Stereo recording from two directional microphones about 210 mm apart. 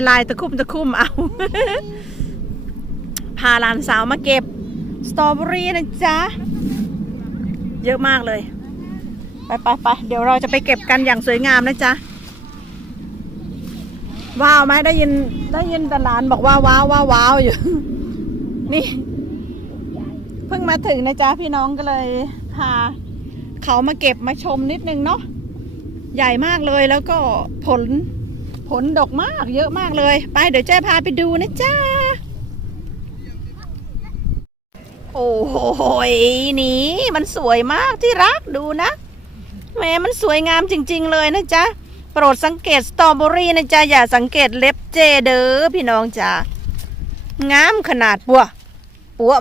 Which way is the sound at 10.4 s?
5° left (ahead or behind).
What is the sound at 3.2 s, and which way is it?
A woman's voice, centre (ahead or behind).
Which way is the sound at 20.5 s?
15° right (ahead or behind).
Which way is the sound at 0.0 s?
5° left (ahead or behind).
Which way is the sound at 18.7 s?
20° right (ahead or behind).